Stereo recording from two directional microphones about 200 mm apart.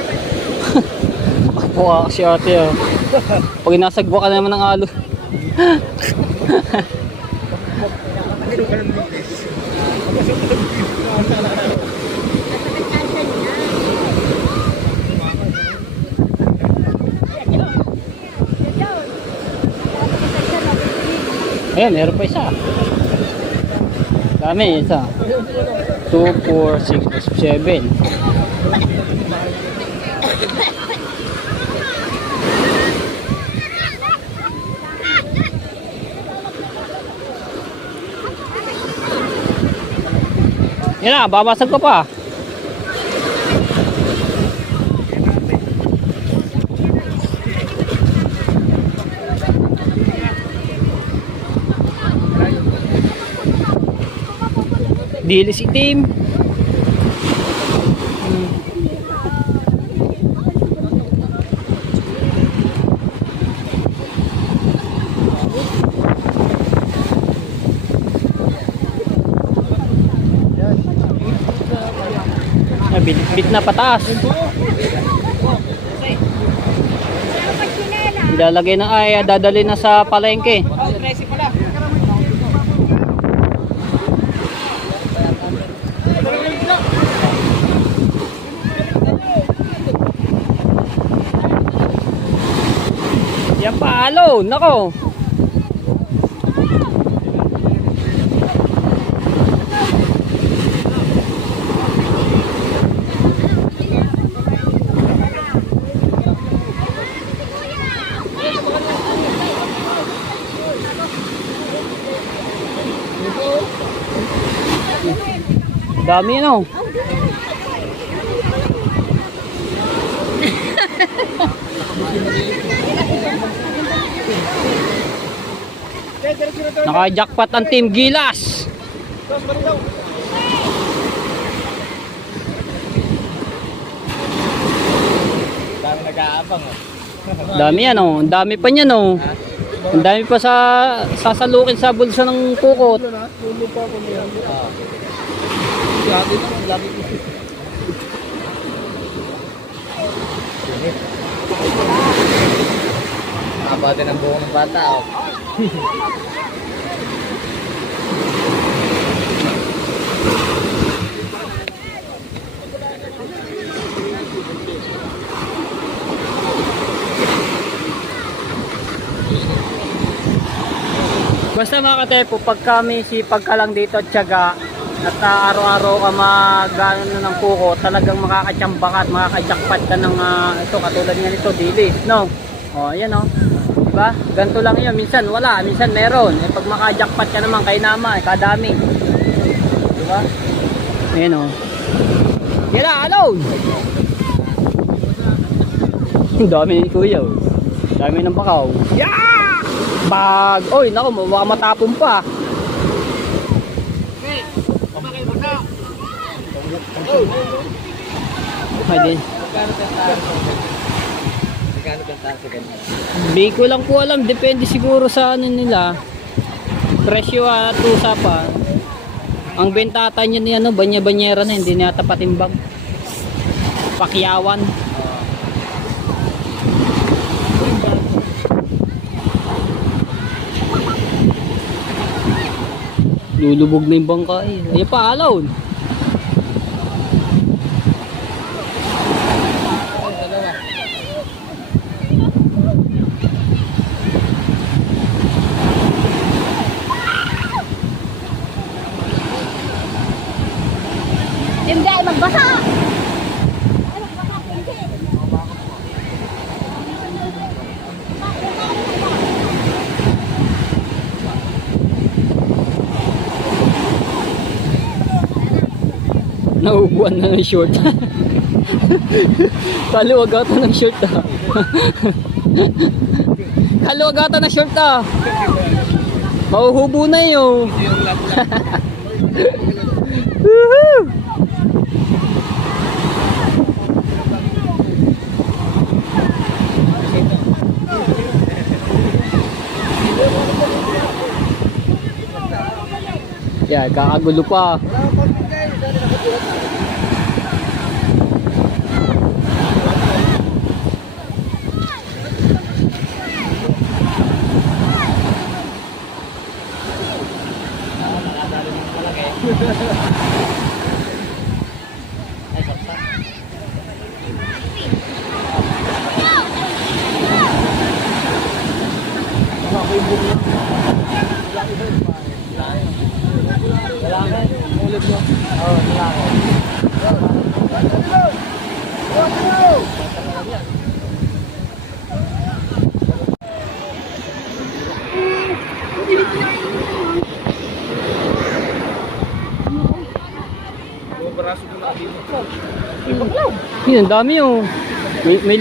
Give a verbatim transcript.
Mukha kasi ate ah. Pag inasagwa ka naman ng alo. Ayan, meron pa isa. Dami, isa. two, four, six, seven. Yan na, babasag ko pa. Dilis itim. Hmm. Bit, bit na pataas. Ilalagay na ay dadali na sa palengke. Yan pa, alo, nako. Dami no. Naka-jackpot ang Team Gilas. Dami nag-aabang oh. Dami yan oh, dami pa niyan oh. Ang dami pa sa sasalukin sa bulsa ng kukot. Apa din ang buong ng bata oh. Basta mga katepo, pag kami sipag ka lang dito at tiyaga at uh, araw-araw ka mag-ano ng kuko, talagang makakatsamba ka at makakajakpat ka ng uh, ito, katulad nga nito, dilis, no? O, ayan o. Diba? Ganito lang yun. Minsan wala, minsan meron. Eh, pag maka-jackpot ka naman kay Nama, eh, kadami. Diba? Ayan o. Yan na, alone! Dami ni Kuya o. Dami ng bakaw. Yeah! Bag! Oy, naku, baka matapon pa. Hey, kumakay mo na. Ay, din. Magkano kantahan sa ganyan? Di ko lang po alam. Depende siguro sa ano nila. Presyo at usapan. Ang bentata niya ni ano, banya-banyera na. Hindi niya patimbang. Pakyawan. Lulubog na yung bangka eh. Ayan pa, alone. Hindi, magbasa! Naubuan na ng short. Kaluwagatan ng short ah. Kaluwagatan ng short ah. Mauhubo na yun. Woohoo! Yeah, kakagulo pa. Yun, ang dami oh. May, may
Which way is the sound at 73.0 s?
5° left (ahead or behind).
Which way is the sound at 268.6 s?
20° left (ahead or behind).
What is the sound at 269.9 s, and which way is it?
Speech, 25° left (ahead or behind).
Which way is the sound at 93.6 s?
10° left (ahead or behind).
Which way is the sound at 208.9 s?
35° left (ahead or behind).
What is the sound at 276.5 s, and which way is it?
Speech, 20° left (ahead or behind).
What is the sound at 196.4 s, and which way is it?
Speech, 10° left (ahead or behind).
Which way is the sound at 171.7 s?
40° left (ahead or behind).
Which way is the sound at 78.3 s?
5° left (ahead or behind).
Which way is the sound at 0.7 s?
Centre (ahead or behind).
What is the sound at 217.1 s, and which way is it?
Speech, 30° left (ahead or behind).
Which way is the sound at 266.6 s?
30° left (ahead or behind).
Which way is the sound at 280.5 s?
15° left (ahead or behind).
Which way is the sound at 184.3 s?
10° left (ahead or behind).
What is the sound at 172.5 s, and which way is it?
Speech, 10° left (ahead or behind).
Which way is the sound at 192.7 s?
15° left (ahead or behind).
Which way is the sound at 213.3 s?
40° left (ahead or behind).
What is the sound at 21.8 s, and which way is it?
Speech, centre (ahead or behind).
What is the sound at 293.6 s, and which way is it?
Speech, 20° left (ahead or behind).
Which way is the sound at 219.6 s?
35° left (ahead or behind).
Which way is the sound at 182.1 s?
10° left (ahead or behind).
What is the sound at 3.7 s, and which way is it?
Speech, centre (ahead or behind).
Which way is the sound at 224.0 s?
35° left (ahead or behind).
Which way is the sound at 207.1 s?
45° left (ahead or behind).